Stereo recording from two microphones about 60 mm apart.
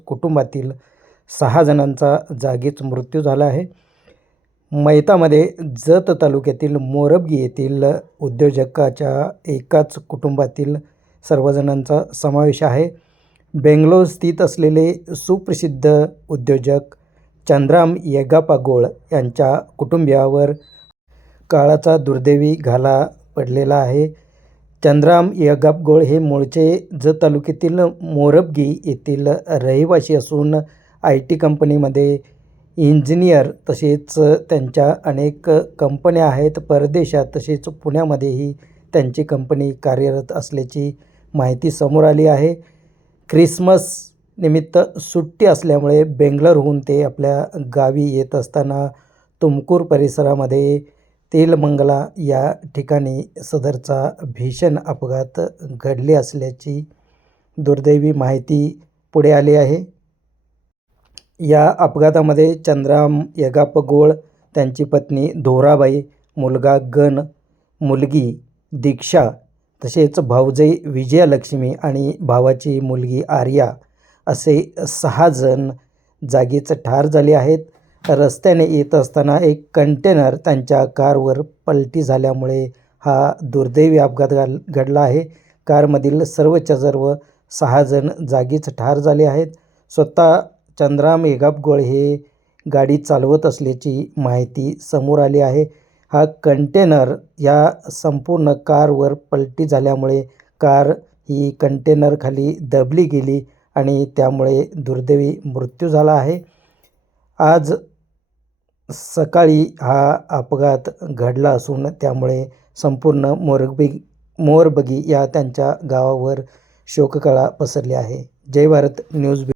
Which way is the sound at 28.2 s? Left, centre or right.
Right.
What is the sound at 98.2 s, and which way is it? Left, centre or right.
Speech, right.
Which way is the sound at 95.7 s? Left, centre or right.
Right.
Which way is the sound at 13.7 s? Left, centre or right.
Right.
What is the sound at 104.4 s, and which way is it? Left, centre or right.
Speech, right.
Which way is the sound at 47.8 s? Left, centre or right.
Right.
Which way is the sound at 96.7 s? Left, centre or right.
Right.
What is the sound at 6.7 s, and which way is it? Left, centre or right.
Speech, right.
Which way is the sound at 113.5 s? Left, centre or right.
Right.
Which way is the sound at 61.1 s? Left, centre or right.
Right.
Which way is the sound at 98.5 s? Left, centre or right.
Right.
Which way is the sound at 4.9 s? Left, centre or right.
Right.